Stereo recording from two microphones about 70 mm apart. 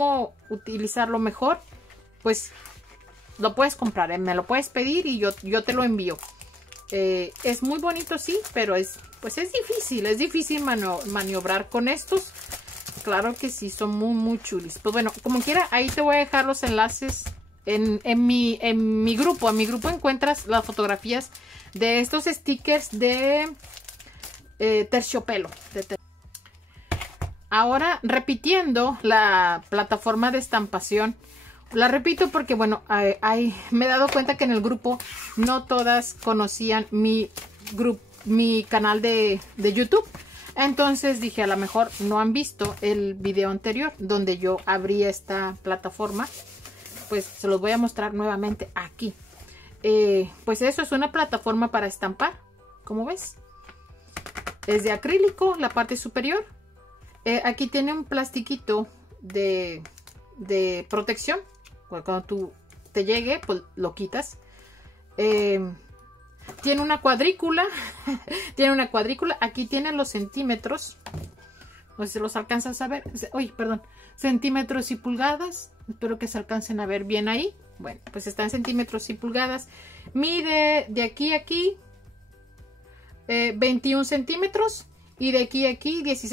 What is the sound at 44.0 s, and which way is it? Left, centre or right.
Speech, right.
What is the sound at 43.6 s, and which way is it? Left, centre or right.
Speech, right.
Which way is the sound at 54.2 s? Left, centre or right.
Centre.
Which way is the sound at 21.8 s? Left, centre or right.
Right.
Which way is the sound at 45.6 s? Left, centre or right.
Right.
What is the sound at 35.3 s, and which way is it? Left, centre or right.
A woman's voice, right.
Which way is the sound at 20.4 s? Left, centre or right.
Centre.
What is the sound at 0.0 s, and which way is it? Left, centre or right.
Speech, right.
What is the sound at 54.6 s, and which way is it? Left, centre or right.
Speech, right.